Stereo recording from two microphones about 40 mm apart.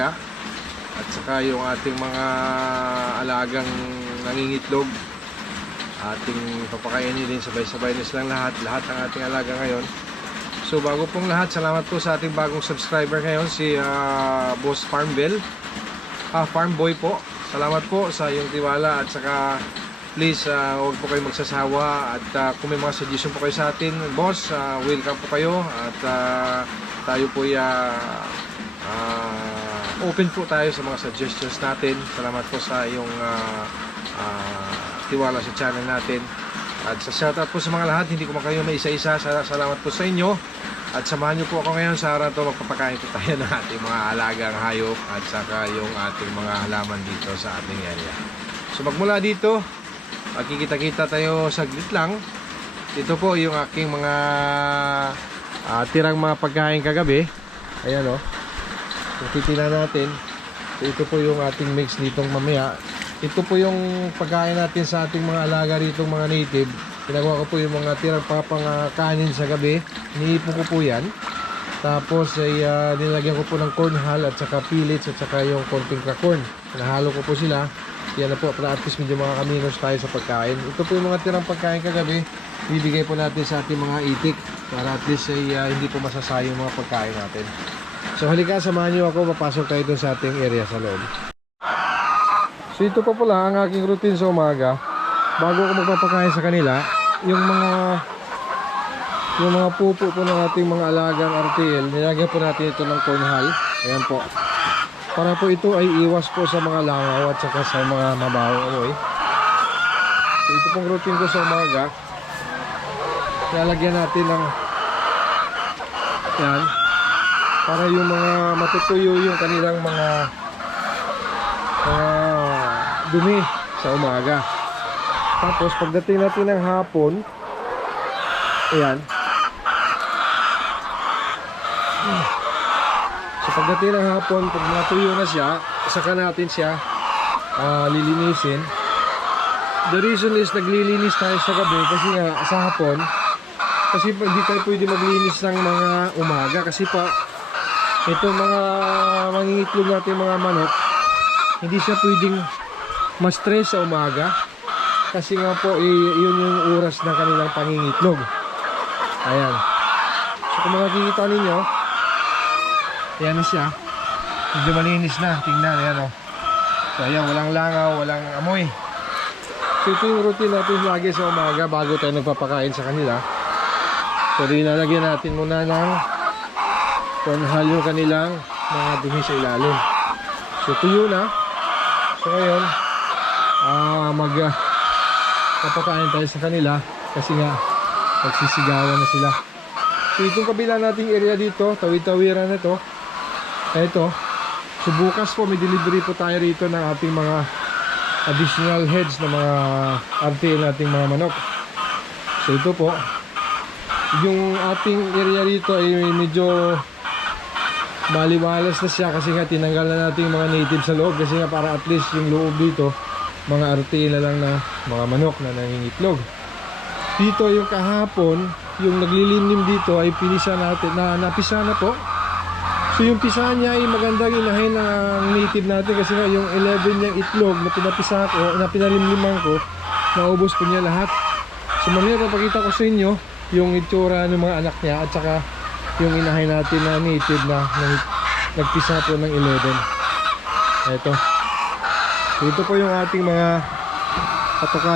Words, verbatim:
at saka yung ating mga alagang nangingitlog, ating papakainin din sabay-sabay na silang lahat lahat ng ating alaga ngayon. So bago pong lahat, salamat po sa ating bagong subscriber ngayon, si uh, Boss Farmville, ah, Farm Boy po. Salamat po sa iyong tiwala, at saka please uh, huwag po kayo magsasawa, at uh, kung may mga suggestion po kayo sa atin, boss, uh, welcome po kayo, at uh, tayo po ay uh, uh, open po tayo sa mga suggestions natin. Salamat po sa iyong uh, uh, tiwala sa channel natin, at sa shoutout po sa mga lahat, hindi ko makayo na isa-isa. Salamat po sa inyo, at samahan niyo po ako ngayon sa araw to. Magpapakain po tayo ng ating mga alagang hayop at saka yung ating mga halaman dito sa ating area. So magmula dito, magkikita-kita tayo saglit lang. Ito po yung aking mga uh, tirang mga pagkain kagabi. Ayan o, kung titignan natin, so ito po yung ating mix nitong mamaya. Ito po yung pagkain natin sa ating mga alaga rito, mga native. Pinagawa ko po yung mga tirang papangkanin sa gabi. Iniipon ko po yan. Tapos ay uh, nilagyan ko po ng corn hull at saka pellets at saka yung konting corn. Nahalo ko po sila. Yan na po, para at least medyo mga kaminos tayo sa pagkain. Ito po yung mga tirang pagkain kagabi. Bibigay po natin sa ating mga itik para at least ay uh, hindi po masasayang mga pagkain natin. So halika, samahan nyo ako. Papasok tayo dun sa ating area sa loob. So ito po pala ang aking routine sa umaga. Bago ako magpapakain sa kanila, yung mga yung mga pupo po ng ating mga alagang R T L, nilagyan po natin ito ng corn hull. Ayan po. Para po ito ay iwas po sa mga langaw at saka sa mga mabawang amoy. So ito pong routine ko sa umaga. Lalagyan natin ng yan, para yung mga matutuyo yung kanilang mga mga dumi sa umaga. Tapos pagdating natin ng hapon, ayan, so pagdating ng hapon, pag natuyo na siya, saka natin siya uh, lilinisin. The reason is naglilinis tayo sa gabi kasi nga sa hapon, kasi hindi tayo pwede maglinis ng mga umaga kasi pa ito mga mangingitlog natin mga manok, hindi siya pwedeng ma-stress sa umaga kasi nga po yun yung oras ng kanilang pangingitlog. Ayan, so kung makikita ninyo, ayan na siya, medyo malinis na, tingnan, ayan o. So ayan, walang langaw, walang amoy. So ito yung routine natin lagi sa umaga bago tayo nagpapakain sa kanila. So dinalagyan natin muna ng corn hull yung kanilang mga dumi sa ilalim. So tuyo na. So ngayon uh, mag uh, papakain tayo sa kanila kasi nga magsisigawan na sila. So itong kabila nating area dito, tawid-tawiran na ito. Ito, so bukas po may delivery po tayo rito ng ating mga additional heads na mga R T L nating mga manok. So ito po, yung ating area rito ay medyo maliwalas na siya kasi nga tinanggal na natin yung mga native sa loob kasi nga para at least yung loob dito mga R T L na lang na mga manok na nangingitlog. Dito yung kahapon, yung naglilinim dito ay pinisa natin na napisa na po. So yung pisa niya ay magandang inahin ng native natin kasi nga yung eleven niyang itlog na pinapisa ko, na pinalimliman ko, naubos po niya lahat. So mamaya papakita ko sa inyo yung itsura ng mga anak niya at saka yung inahin natin na native na, na nagpisa po ng eleven. Ito. So ito po yung ating mga patukan.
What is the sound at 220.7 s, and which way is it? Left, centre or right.
Speech, right.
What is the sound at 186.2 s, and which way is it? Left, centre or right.
Speech, right.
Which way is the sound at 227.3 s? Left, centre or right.
Right.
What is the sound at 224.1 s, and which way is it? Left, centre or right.
Speech, right.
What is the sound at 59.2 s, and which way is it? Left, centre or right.
Speech, right.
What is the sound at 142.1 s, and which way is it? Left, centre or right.
Speech, right.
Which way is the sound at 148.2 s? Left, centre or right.
Centre.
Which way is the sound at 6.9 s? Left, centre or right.
Right.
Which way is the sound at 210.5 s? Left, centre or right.
Right.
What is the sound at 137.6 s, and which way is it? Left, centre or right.
Speech, right.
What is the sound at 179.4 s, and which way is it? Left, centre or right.
Speech, right.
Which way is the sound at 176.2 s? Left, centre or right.
Right.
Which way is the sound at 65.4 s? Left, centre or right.
Right.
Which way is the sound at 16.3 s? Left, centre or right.
Right.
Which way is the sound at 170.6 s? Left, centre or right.
Right.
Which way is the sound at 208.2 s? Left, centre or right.
Right.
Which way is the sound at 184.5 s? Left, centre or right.
Centre.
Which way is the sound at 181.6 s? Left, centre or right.
Right.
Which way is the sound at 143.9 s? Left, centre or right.
Right.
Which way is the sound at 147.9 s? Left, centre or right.
Centre.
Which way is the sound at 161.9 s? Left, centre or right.
Right.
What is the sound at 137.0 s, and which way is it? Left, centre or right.
Fowl, centre.